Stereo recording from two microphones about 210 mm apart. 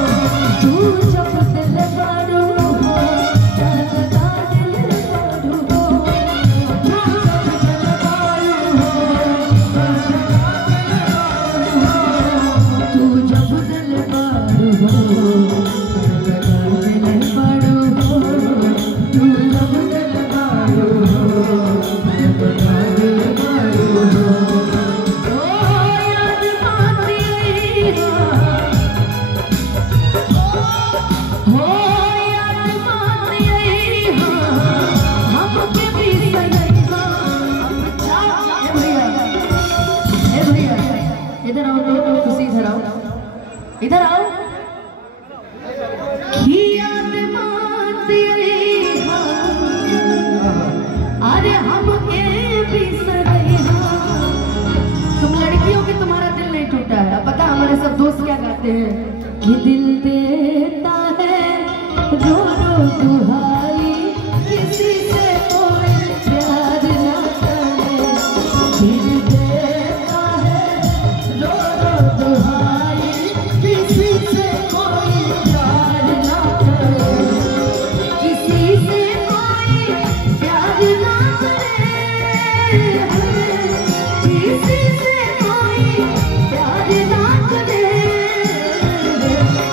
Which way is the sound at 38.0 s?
55° right (ahead or behind).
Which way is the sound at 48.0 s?
50° right (ahead or behind).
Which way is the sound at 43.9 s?
55° right (ahead or behind).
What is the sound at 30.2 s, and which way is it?
Music, 50° right (ahead or behind).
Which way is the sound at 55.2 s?
50° right (ahead or behind).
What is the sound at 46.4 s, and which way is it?
Music, 50° right (ahead or behind).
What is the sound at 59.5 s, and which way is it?
Music, 50° right (ahead or behind).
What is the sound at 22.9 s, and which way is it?
Music, 50° right (ahead or behind).